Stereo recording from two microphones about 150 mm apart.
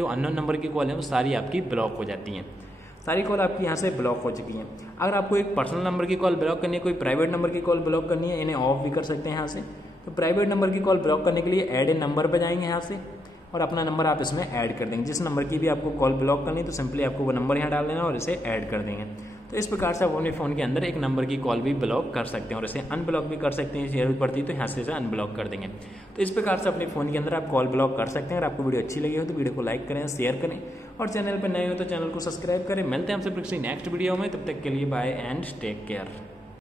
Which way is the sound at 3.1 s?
15° left (ahead or behind).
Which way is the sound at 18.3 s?
10° left (ahead or behind).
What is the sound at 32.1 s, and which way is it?
A woman's voice, 25° left (ahead or behind).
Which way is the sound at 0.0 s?
5° right (ahead or behind).